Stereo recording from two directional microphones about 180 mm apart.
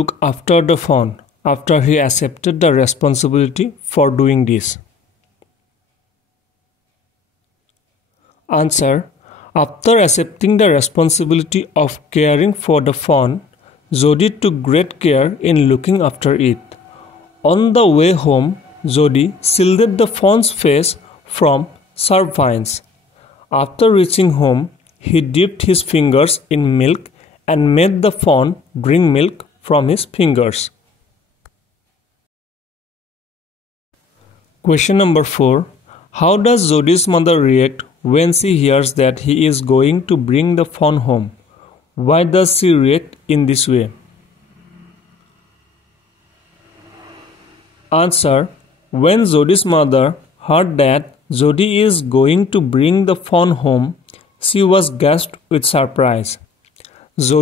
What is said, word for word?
look after the phone after he accepted the responsibility for doing this? Answer. After accepting the responsibility of caring for the phone, Jody took great care in looking after it. On the way home, Jody shielded the phone's face from sharp vines. After reaching home, he dipped his fingers in milk and made the phone drink milk from his fingers. Question number four. How does Jody's mother react when she hears that he is going to bring the phone home? Why does she react in this way? Answer. When Jody's mother heard that Jody is going to bring the phone home, she was gasped with surprise. Jody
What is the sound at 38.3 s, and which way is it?
Speech, 35° left (ahead or behind).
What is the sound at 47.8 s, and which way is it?
Speech, 35° left (ahead or behind).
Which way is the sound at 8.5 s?
45° left (ahead or behind).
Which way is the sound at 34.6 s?
40° left (ahead or behind).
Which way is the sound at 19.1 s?
35° left (ahead or behind).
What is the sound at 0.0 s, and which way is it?
Speech, 40° left (ahead or behind).